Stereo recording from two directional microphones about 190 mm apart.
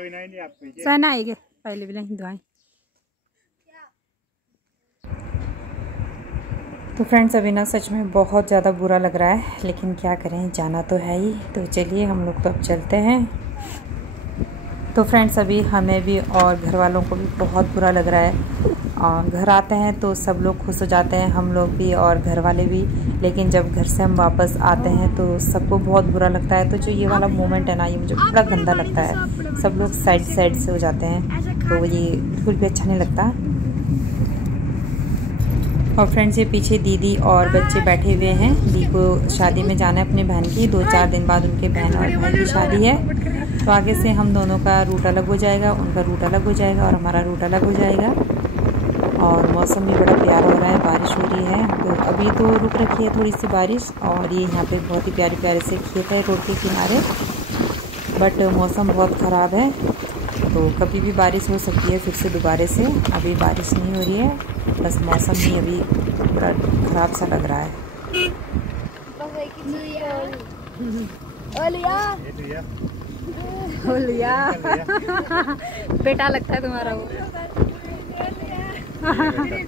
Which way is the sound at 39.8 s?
30° right (ahead or behind).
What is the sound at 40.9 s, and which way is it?
Speech, 30° right (ahead or behind).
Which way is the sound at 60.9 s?
30° right (ahead or behind).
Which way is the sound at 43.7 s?
30° right (ahead or behind).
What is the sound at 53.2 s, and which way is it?
Speech, 30° right (ahead or behind).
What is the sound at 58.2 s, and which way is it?
Speech, 30° right (ahead or behind).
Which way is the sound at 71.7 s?
20° left (ahead or behind).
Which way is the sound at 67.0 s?
30° right (ahead or behind).